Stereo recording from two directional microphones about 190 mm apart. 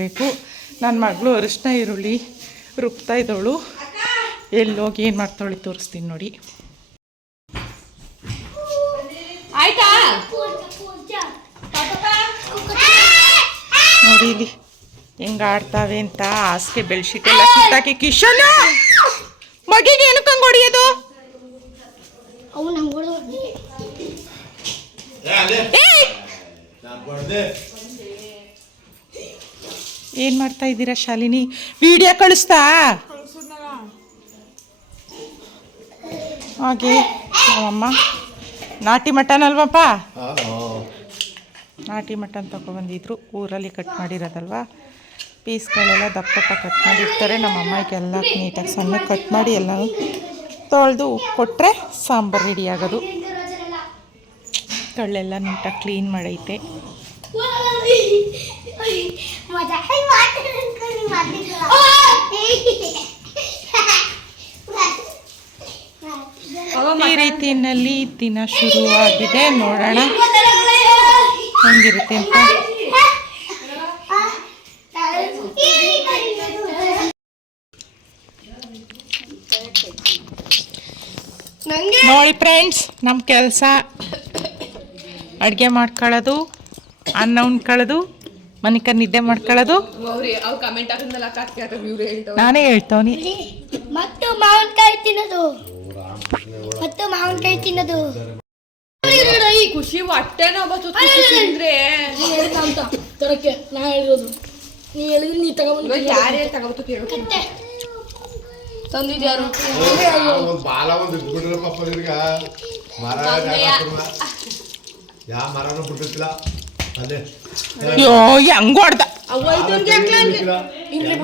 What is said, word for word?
ಬೇಕು. ನನ್ನ ಮಗಳು ಅರಿಶಿನ ಈರುಳ್ಳಿ ರುಬ್ತಾ ಇದ್ದವಳು. ಎಲ್ಲೋಗಿ ಏನು ಮಾಡ್ತಾವಳಿ ತೋರಿಸ್ತೀನಿ ನೋಡಿ. ಆಯ್ತಾ ನೋಡಿ ಇಲ್ಲಿ ಹೆಂಗೆ ಆಡ್ತಾವೆ ಅಂತ. ಹಾಸಿಗೆ ಬೆಡ್ಶೀಟ್ ಎಲ್ಲ ಕಿತ್ತಾಕಿ ಕಿಶನ್ ಮಗಿಗೆ ಏನಕ್ಕೆ ಹಂಗೆ ಹೊಡಿಯೋದು? ಏನು ಮಾಡ್ತಾ ಇದ್ದೀರಾ ಶಾಲಿನಿ? ವಿಡಿಯೋ ಕಳಿಸ್ತಾ ಹಾಗೆ ನಮ್ಮಮ್ಮ ನಾಟಿ ಮಟನ್ ಅಲ್ವಪ್ಪ, ನಾಟಿ ಮಟನ್ ತೊಗೊಬಂದಿದ್ರು. ಊರಲ್ಲಿ ಕಟ್ ಮಾಡಿರೋದಲ್ವ, ಪೀಸ್ಗಳೆಲ್ಲ ದಪ್ಪ ದಪ್ಪ ಕಟ್ ಮಾಡಿರ್ತಾರೆ. ನಮ್ಮಮ್ಮಗೆಲ್ಲ ನೀಟಾಗಿ ಸಣ್ಣ ಕಟ್ ಮಾಡಿ ಎಲ್ಲ ತೊಳೆದು ಕೊಟ್ಟರೆ ಸಾಂಬಾರು ರೆಡಿ ಆಗೋದು. ಕಳ್ಳೆಲ್ಲ ನೀಟಾಗಿ ಕ್ಲೀನ್ ಮಾಡೈತೆ. ಈ ರೀತಿಯಲ್ಲಿ ದಿನ ಶುರುವಾಗಿದೆ. ನೋಡೋಣ ಹೆಂಗಿರುತ್ತೆ ಅಂತ. ನೋಡಿ ಫ್ರೆಂಡ್ಸ್, ನಮ್ಮ ಕೆಲಸ ಅಡುಗೆ ಮಾಡ್ಕೊಳ್ಳೋದು, ಅನ್ನ ಉಣ್ಕೊಳ್ಳೋದು, ಮನಿಕ ನಿದ್ದೆ ಮಾಡ್ಕೊಳ್ಳೋದು. ನಾನೇ ಹೇಳ್ತವನಿ ಮತ್ತು ಮಾವಿನಕಾಯಿ ತಿನ್ನೋದು ಮತ್ತು ಮಾವಿನಕಾಯಿ ತಿನ್ನೋದು. ಖುಷಿ ಹೊಟ್ಟೆ ಅಂದ್ರೆ ತರಕ್ಕೆ ನಾ ಹೇಳಿರೋದು. ನೀ ಹೇಳಿದ್ರೆ ನೀ ತಗೊಂಡು ಯಾರು ಹೇಳಿ ತಗೋಬೇಕು ಕೇಳು. ತಂದಿದ್ಯಾರು? ಅಯ್ಯೋ ಹೆಂಗ್ ಹೊಡ್ದ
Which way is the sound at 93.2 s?
40° right (ahead or behind).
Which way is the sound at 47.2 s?
5° left (ahead or behind).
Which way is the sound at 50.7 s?
30° left (ahead or behind).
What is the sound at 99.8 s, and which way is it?
Speech, 15° right (ahead or behind).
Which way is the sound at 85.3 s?
30° right (ahead or behind).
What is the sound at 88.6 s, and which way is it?
Speech, 25° right (ahead or behind).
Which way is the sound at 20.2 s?
25° left (ahead or behind).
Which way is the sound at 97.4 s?
Centre (ahead or behind).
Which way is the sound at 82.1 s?
30° right (ahead or behind).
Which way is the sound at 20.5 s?
10° left (ahead or behind).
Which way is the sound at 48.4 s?
45° left (ahead or behind).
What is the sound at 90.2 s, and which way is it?
A woman's voice, 20° left (ahead or behind).